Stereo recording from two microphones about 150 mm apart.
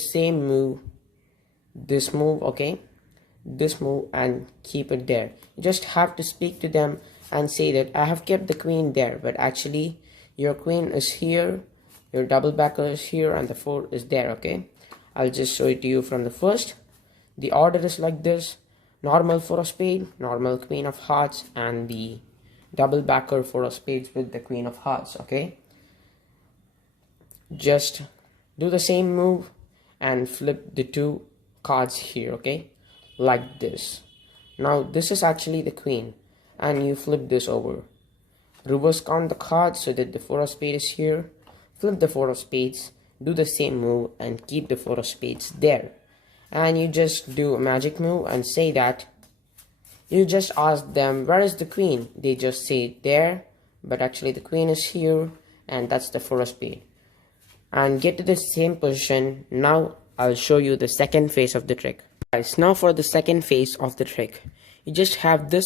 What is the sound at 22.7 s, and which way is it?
Speech, 35° left (ahead or behind).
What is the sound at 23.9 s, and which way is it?
Speech, 15° left (ahead or behind).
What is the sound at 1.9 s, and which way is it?
Speech, 30° left (ahead or behind).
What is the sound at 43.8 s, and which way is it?
Speech, 40° left (ahead or behind).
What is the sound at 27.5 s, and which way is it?
Speech, 35° left (ahead or behind).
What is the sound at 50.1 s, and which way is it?
Speech, 35° left (ahead or behind).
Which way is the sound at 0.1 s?
30° left (ahead or behind).